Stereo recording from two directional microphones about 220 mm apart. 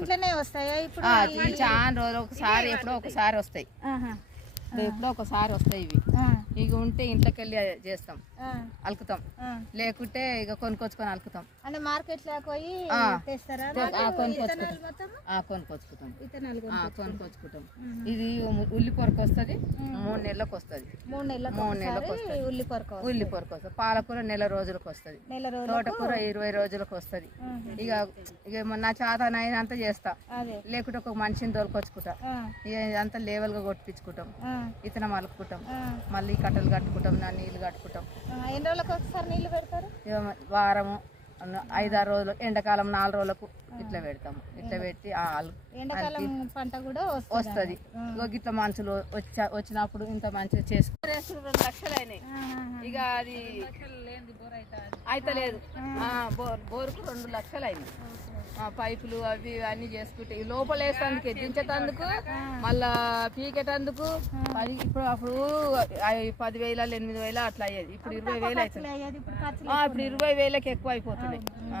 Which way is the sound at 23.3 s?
10° right (ahead or behind).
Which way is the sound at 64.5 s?
10° right (ahead or behind).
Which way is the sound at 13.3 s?
40° left (ahead or behind).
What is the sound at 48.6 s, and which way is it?
Speech, 10° right (ahead or behind).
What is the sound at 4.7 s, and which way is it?
Speech, 10° left (ahead or behind).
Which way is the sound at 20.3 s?
10° right (ahead or behind).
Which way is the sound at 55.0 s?
10° left (ahead or behind).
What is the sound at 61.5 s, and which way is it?
Speech, 5° right (ahead or behind).